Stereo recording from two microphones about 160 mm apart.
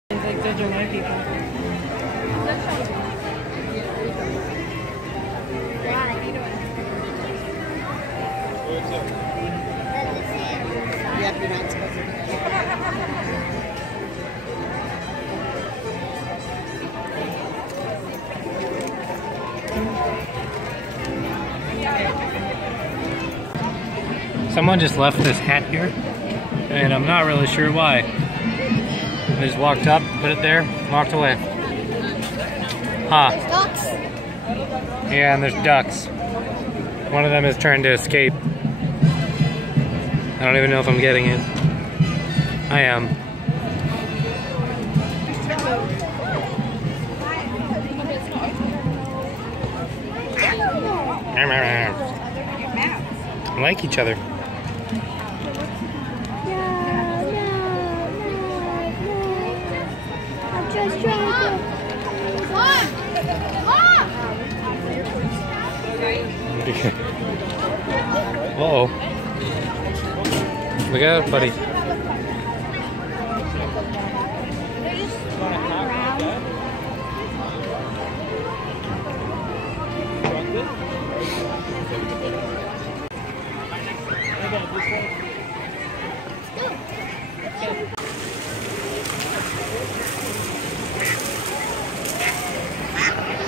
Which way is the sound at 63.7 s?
70° right (ahead or behind).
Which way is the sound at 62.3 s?
40° right (ahead or behind).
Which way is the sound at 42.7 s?
5° right (ahead or behind).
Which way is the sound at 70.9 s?
30° right (ahead or behind).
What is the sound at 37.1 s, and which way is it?
Speech, 15° right (ahead or behind).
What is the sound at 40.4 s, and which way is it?
Speech, centre (ahead or behind).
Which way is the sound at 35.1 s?
5° right (ahead or behind).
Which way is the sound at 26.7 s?
5° right (ahead or behind).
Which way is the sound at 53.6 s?
10° right (ahead or behind).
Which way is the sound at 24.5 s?
5° right (ahead or behind).